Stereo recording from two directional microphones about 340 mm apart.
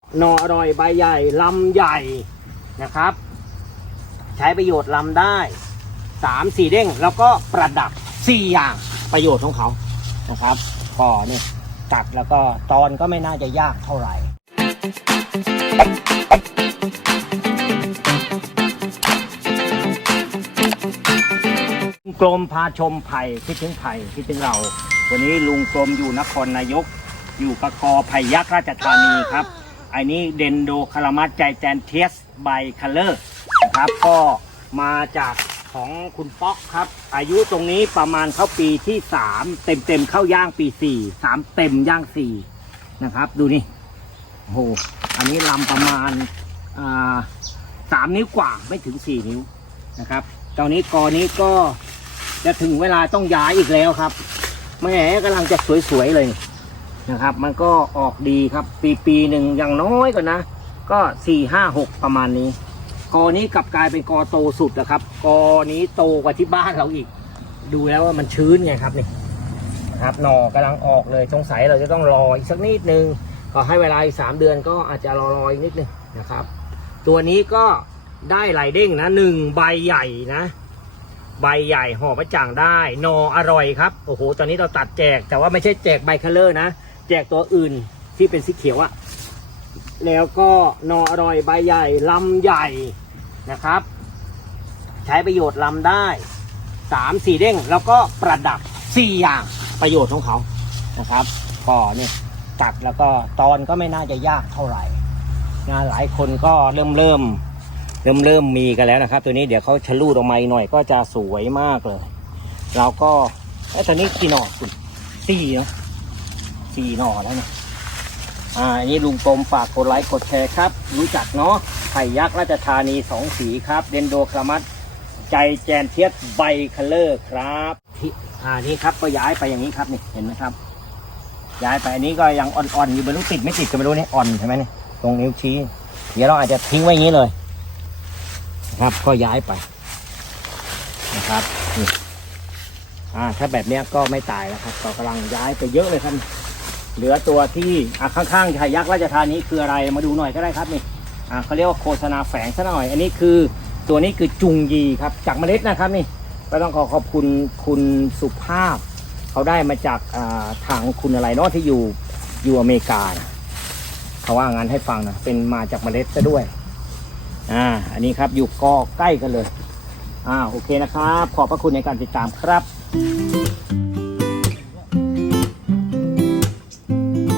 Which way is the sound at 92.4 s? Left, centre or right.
Centre.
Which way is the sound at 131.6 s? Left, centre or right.
Centre.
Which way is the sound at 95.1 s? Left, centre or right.
Centre.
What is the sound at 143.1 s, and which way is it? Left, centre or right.
Speech, centre.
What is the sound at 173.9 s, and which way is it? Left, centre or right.
Music, centre.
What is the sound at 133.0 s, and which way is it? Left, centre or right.
Speech, centre.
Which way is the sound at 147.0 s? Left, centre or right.
Centre.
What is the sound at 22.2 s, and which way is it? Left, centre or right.
Speech, centre.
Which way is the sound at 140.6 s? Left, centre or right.
Centre.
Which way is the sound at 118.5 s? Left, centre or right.
Centre.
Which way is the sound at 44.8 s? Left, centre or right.
Centre.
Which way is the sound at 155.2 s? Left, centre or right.
Centre.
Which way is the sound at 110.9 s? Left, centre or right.
Centre.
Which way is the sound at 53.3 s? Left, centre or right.
Centre.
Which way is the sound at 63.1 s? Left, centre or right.
Left.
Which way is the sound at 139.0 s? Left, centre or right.
Right.